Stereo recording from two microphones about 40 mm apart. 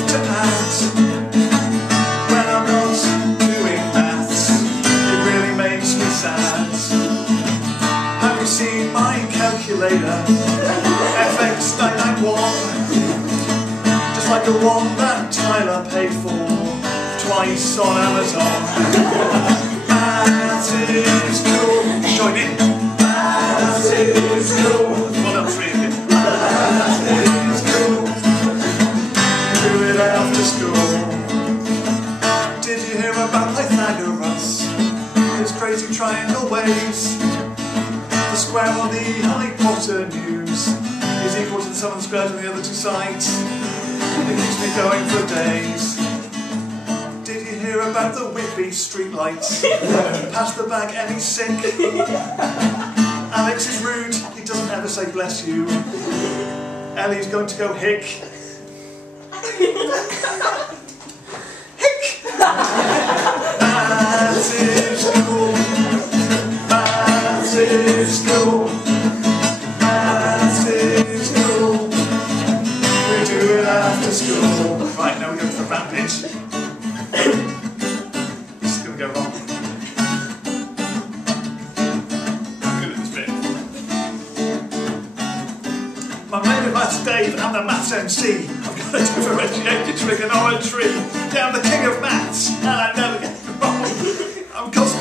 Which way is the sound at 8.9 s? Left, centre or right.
Centre.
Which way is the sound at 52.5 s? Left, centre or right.
Centre.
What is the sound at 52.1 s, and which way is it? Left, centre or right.
Music, centre.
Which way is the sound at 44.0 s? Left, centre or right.
Centre.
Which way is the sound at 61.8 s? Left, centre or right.
Centre.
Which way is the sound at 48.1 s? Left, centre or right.
Centre.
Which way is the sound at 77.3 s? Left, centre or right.
Centre.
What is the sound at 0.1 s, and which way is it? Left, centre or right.
Music, centre.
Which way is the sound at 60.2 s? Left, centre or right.
Left.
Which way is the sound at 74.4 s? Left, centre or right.
Centre.